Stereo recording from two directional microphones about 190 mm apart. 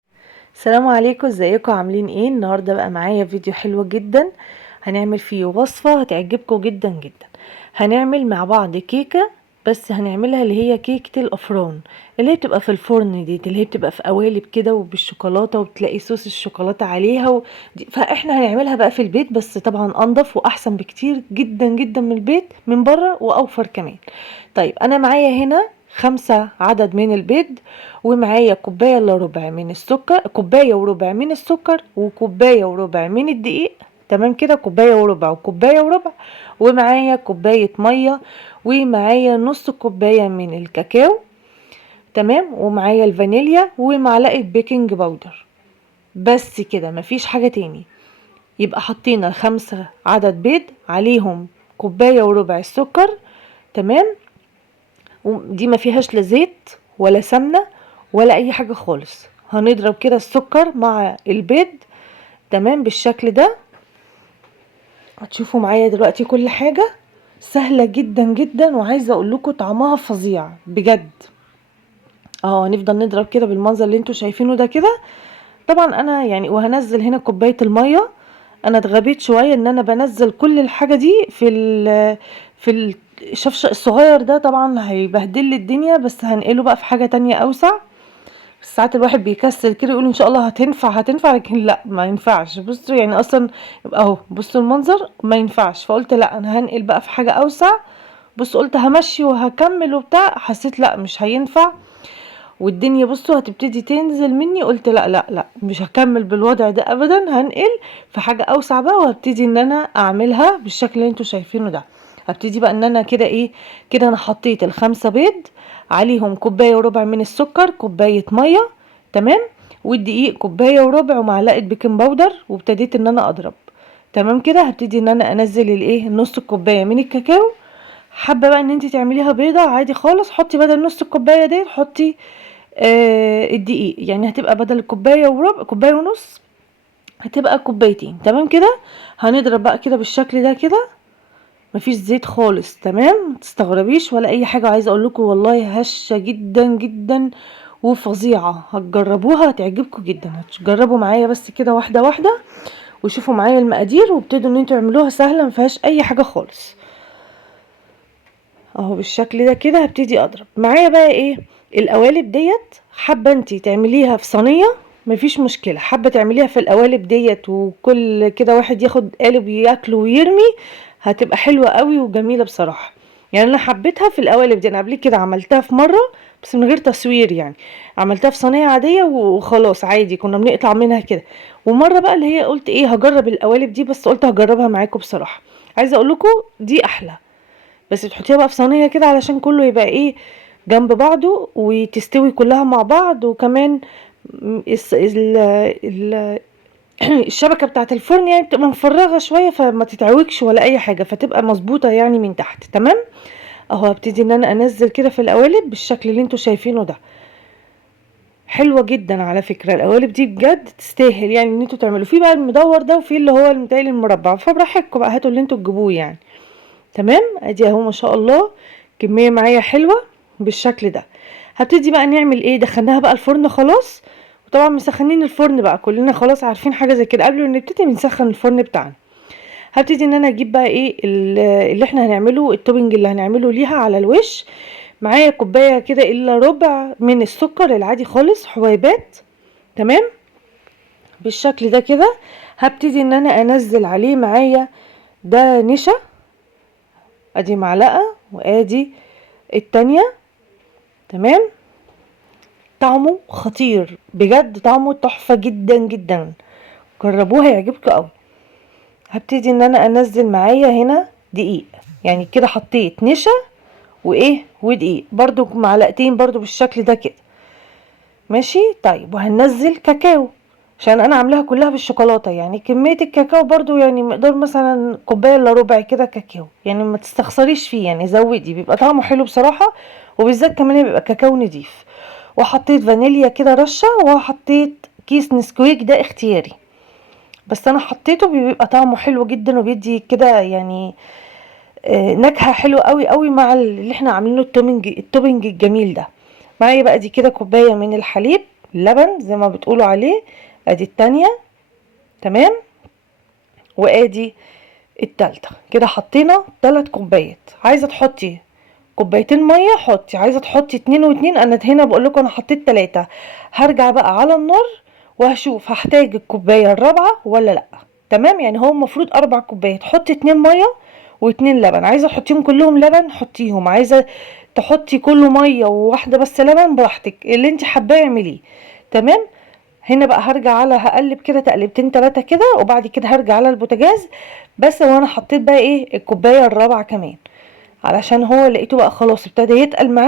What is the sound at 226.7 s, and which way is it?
Speech, 35° right (ahead or behind).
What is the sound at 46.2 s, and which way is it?
Speech, 30° right (ahead or behind).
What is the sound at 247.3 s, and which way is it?
Speech, 35° right (ahead or behind).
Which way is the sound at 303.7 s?
40° right (ahead or behind).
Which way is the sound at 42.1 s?
35° right (ahead or behind).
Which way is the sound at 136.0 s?
40° right (ahead or behind).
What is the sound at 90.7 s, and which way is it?
Speech, 30° right (ahead or behind).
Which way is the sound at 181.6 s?
25° right (ahead or behind).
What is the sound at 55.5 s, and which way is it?
A woman's voice, 35° right (ahead or behind).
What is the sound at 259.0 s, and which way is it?
A woman's voice, 35° right (ahead or behind).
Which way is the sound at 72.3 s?
30° right (ahead or behind).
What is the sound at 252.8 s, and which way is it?
A woman's voice, 30° right (ahead or behind).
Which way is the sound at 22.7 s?
35° right (ahead or behind).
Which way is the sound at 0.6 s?
35° right (ahead or behind).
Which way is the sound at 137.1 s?
30° right (ahead or behind).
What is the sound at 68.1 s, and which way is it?
A woman's voice, 30° right (ahead or behind).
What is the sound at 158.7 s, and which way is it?
Speech, 30° right (ahead or behind).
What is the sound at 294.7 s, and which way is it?
A woman's voice, 40° right (ahead or behind).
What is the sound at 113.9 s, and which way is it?
Speech, 35° right (ahead or behind).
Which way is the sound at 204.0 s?
35° right (ahead or behind).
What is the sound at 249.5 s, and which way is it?
A woman's voice, 30° right (ahead or behind).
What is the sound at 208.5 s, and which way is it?
Speech, 30° right (ahead or behind).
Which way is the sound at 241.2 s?
30° right (ahead or behind).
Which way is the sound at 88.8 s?
25° right (ahead or behind).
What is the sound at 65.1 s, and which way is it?
Speech, 25° right (ahead or behind).